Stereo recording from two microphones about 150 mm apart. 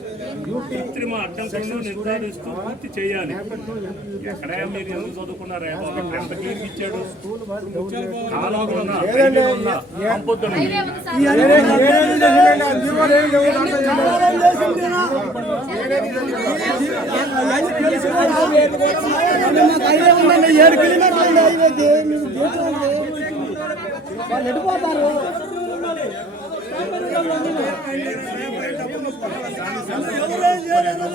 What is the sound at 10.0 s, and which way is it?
Speech, 5° right (ahead or behind).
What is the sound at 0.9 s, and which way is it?
A man's voice, 60° right (ahead or behind).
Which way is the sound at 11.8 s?
15° left (ahead or behind).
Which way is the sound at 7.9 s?
70° right (ahead or behind).